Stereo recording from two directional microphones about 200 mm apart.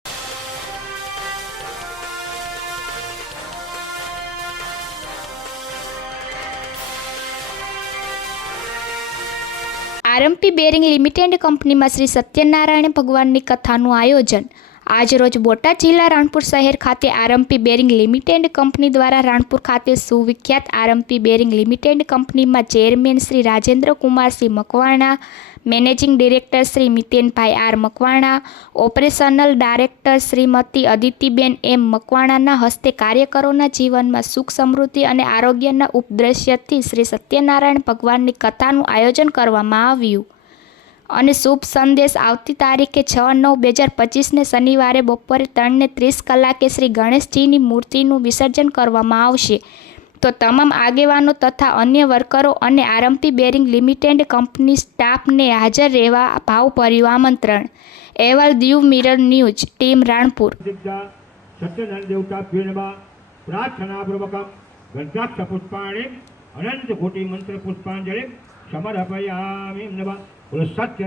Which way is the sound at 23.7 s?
50° left (ahead or behind).